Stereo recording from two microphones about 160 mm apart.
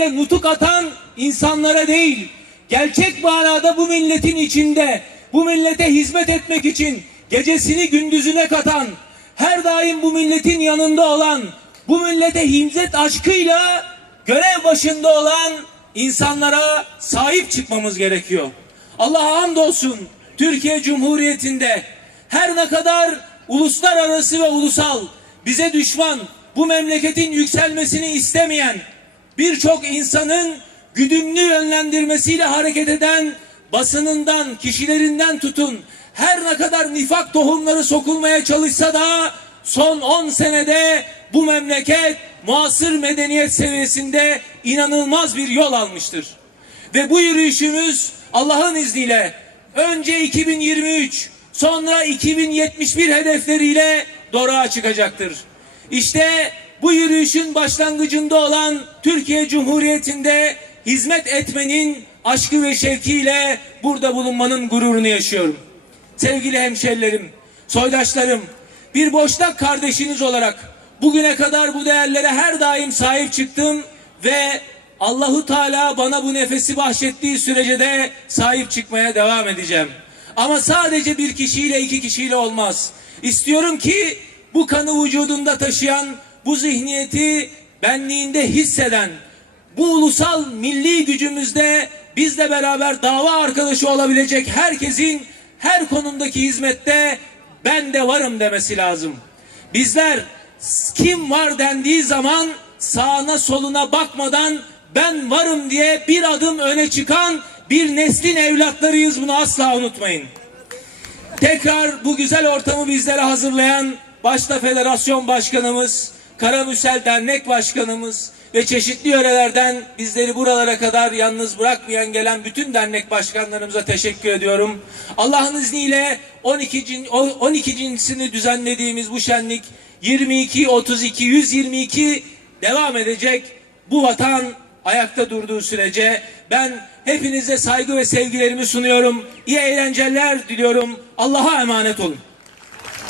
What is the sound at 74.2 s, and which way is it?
A man's voice, 40° left (ahead or behind).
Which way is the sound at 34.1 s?
35° left (ahead or behind).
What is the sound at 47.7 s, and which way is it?
A man's voice, 40° left (ahead or behind).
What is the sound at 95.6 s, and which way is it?
Speech, 35° left (ahead or behind).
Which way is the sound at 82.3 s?
35° left (ahead or behind).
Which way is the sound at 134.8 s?
40° left (ahead or behind).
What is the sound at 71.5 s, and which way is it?
A man's voice, 35° left (ahead or behind).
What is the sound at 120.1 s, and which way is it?
A man's voice, 40° left (ahead or behind).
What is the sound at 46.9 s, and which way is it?
A man's voice, 40° left (ahead or behind).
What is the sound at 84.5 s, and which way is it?
A man's voice, 40° left (ahead or behind).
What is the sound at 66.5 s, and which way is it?
A man's voice, 40° left (ahead or behind).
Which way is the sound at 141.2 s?
35° left (ahead or behind).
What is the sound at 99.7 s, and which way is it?
Speech, 40° left (ahead or behind).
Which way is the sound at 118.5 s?
40° left (ahead or behind).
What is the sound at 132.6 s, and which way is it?
A man's voice, 40° left (ahead or behind).